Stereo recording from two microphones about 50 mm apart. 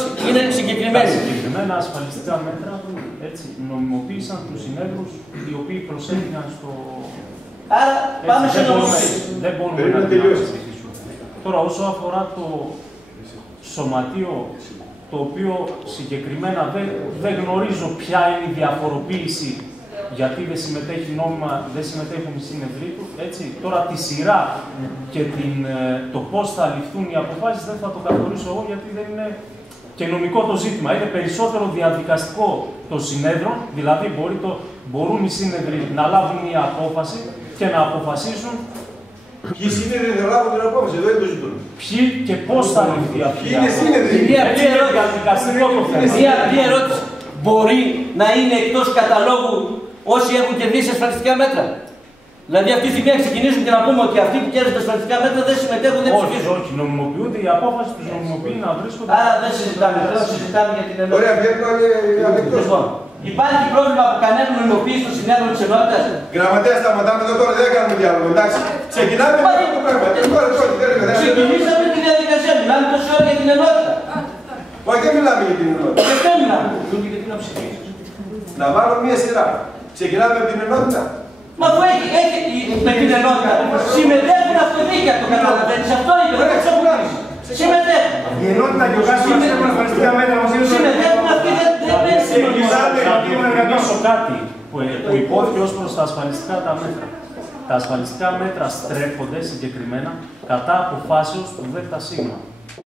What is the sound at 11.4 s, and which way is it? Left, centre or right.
A man's voice, centre.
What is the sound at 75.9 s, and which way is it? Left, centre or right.
Speech, right.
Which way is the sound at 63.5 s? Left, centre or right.
Centre.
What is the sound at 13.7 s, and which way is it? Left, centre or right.
A man's voice, centre.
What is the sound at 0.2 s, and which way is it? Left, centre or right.
A man's voice, centre.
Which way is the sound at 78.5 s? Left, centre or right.
Centre.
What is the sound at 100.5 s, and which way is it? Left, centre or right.
A man's voice, centre.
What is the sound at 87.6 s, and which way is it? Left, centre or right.
A man's voice, centre.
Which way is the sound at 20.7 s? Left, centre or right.
Centre.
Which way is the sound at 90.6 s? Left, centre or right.
Centre.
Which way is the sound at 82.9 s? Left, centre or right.
Centre.